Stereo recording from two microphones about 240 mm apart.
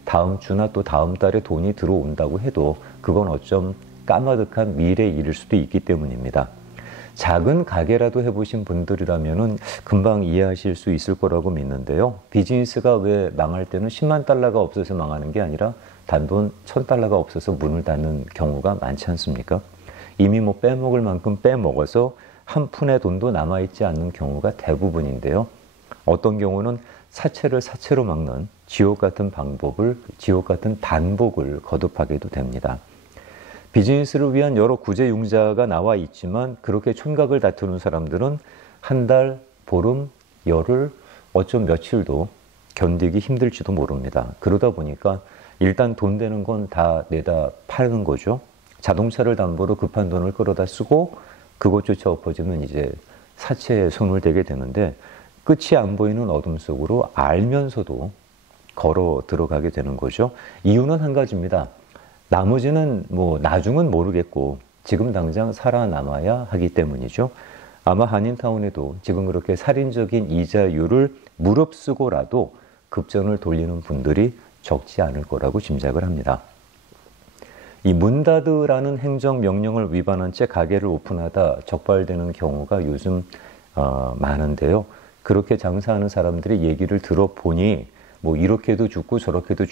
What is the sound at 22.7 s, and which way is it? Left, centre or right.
A man's voice, centre.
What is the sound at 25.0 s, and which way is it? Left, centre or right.
A man's voice, centre.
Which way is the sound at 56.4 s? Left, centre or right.
Right.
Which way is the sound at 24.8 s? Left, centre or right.
Right.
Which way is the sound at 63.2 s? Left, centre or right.
Right.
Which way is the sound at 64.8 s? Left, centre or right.
Centre.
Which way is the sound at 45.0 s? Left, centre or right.
Centre.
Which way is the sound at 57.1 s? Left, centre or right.
Centre.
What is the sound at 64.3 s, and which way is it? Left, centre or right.
Speech, right.